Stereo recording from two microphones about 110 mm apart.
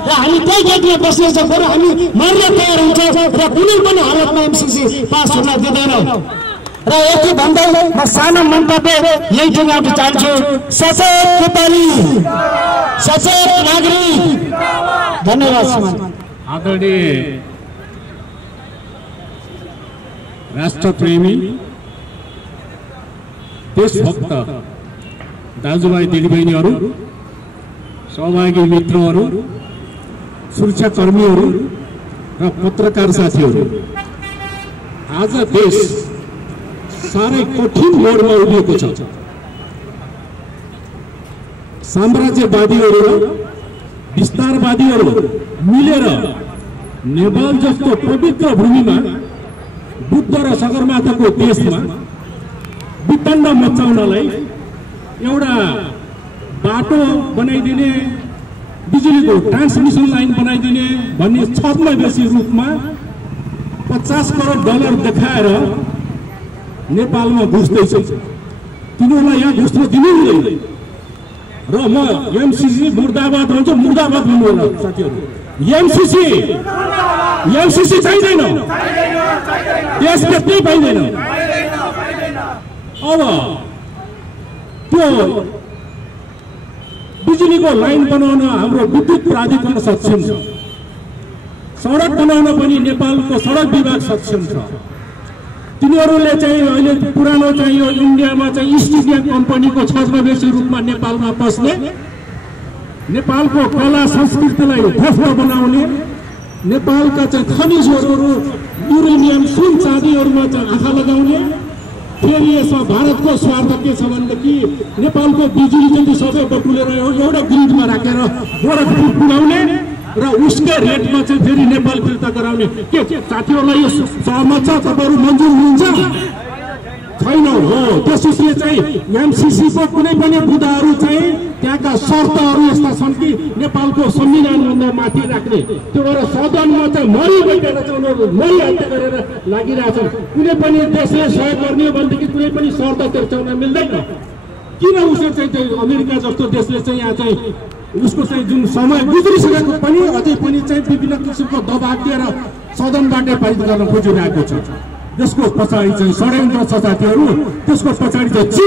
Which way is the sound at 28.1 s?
15° right (ahead or behind).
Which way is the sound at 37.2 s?
35° right (ahead or behind).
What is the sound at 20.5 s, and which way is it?
A man's voice, 15° right (ahead or behind).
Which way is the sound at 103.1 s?
15° left (ahead or behind).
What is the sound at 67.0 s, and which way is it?
A man's voice, 20° right (ahead or behind).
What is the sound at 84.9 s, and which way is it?
A man's voice, 15° right (ahead or behind).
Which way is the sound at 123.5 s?
10° right (ahead or behind).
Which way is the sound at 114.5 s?
65° left (ahead or behind).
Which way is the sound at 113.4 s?
65° left (ahead or behind).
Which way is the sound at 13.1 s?
40° right (ahead or behind).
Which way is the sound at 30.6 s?
20° right (ahead or behind).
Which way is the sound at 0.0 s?
60° left (ahead or behind).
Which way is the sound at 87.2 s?
15° right (ahead or behind).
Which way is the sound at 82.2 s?
15° right (ahead or behind).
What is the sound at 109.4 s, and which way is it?
Music, 75° left (ahead or behind).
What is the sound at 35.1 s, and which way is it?
A man's voice, 30° right (ahead or behind).